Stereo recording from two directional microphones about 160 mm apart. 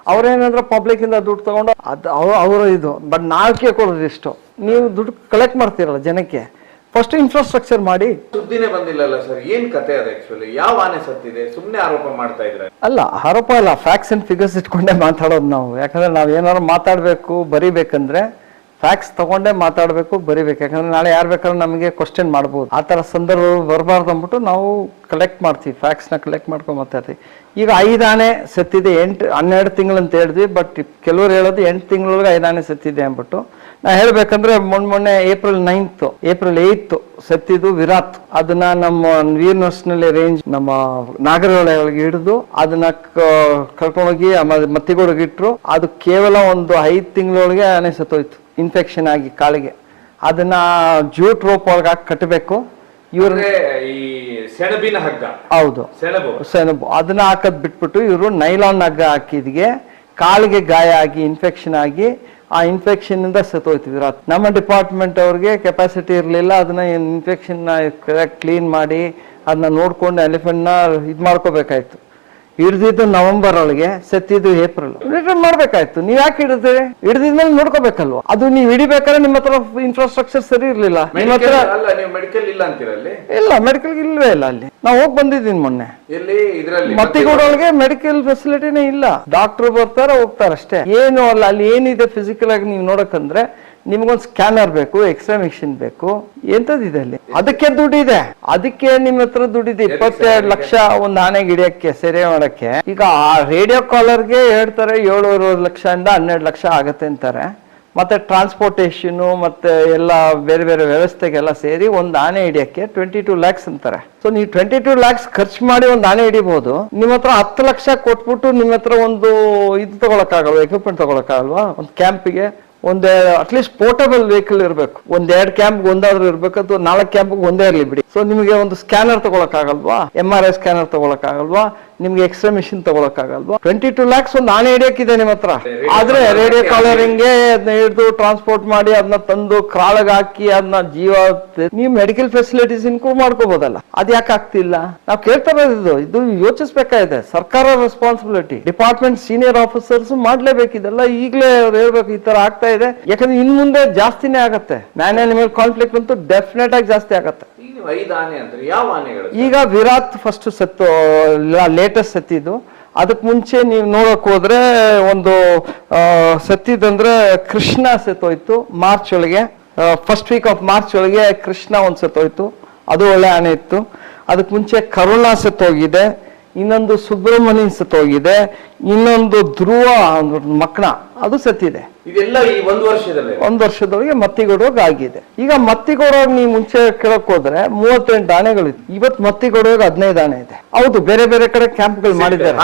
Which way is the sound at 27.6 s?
15° right (ahead or behind).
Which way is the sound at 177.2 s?
20° right (ahead or behind).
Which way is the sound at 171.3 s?
15° right (ahead or behind).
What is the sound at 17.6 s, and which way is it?
A man's voice, 15° right (ahead or behind).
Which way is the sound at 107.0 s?
20° right (ahead or behind).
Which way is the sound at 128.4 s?
15° right (ahead or behind).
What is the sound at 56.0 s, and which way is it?
A man's voice, 15° right (ahead or behind).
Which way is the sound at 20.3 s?
20° right (ahead or behind).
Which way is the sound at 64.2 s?
20° right (ahead or behind).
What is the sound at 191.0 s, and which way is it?
A man's voice, 15° right (ahead or behind).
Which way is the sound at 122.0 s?
15° right (ahead or behind).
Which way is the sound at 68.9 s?
15° right (ahead or behind).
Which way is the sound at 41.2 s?
15° right (ahead or behind).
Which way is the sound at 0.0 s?
20° right (ahead or behind).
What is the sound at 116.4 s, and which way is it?
A man's voice, 25° right (ahead or behind).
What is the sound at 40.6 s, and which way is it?
A man's voice, 30° right (ahead or behind).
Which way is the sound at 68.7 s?
25° right (ahead or behind).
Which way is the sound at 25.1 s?
15° right (ahead or behind).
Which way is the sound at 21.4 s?
25° right (ahead or behind).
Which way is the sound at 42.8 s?
25° right (ahead or behind).